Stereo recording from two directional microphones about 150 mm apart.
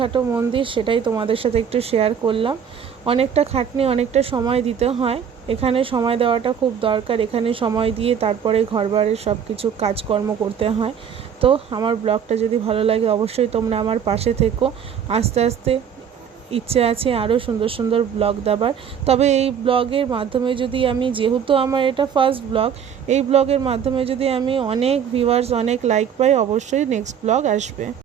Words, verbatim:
ছোটো মন্দির, সেটাই তোমাদের সাথে একটু শেয়ার করলাম। অনেকটা খাটনি, অনেকটা সময় দিতে হয়, এখানে সময় দেওয়াটা খুব দরকার। এখানে সময় দিয়ে তারপরে ঘরবাড়ির সব কিছু কাজকর্ম করতে হয়। তো আমার ব্লগটা যদি ভালো লাগে অবশ্যই তোমরা আমার পাশে থেকো। আস্তে আস্তে ইচ্ছে আছে আরও সুন্দর সুন্দর ব্লগ দেবার। তবে এই ব্লগের মাধ্যমে যদি আমি, যেহেতু আমার এটা ফার্স্ট ব্লগ, এই ব্লগের মাধ্যমে যদি আমি অনেক ভিউয়ার্স, অনেক লাইক পাই, অবশ্যই নেক্সট ব্লগ আসবে।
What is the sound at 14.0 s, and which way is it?
Speech, 45° right (ahead or behind).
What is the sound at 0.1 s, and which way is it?
Speech, 35° right (ahead or behind).